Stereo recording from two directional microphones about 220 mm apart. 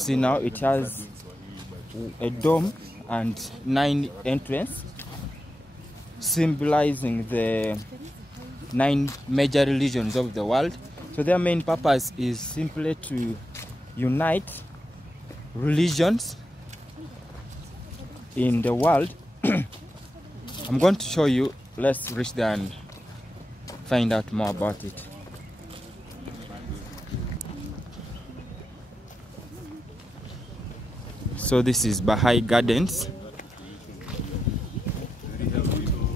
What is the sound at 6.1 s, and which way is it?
Speech, centre (ahead or behind).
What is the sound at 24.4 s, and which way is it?
Speech, 15° left (ahead or behind).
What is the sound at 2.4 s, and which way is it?
Speech, 5° left (ahead or behind).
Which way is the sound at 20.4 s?
20° left (ahead or behind).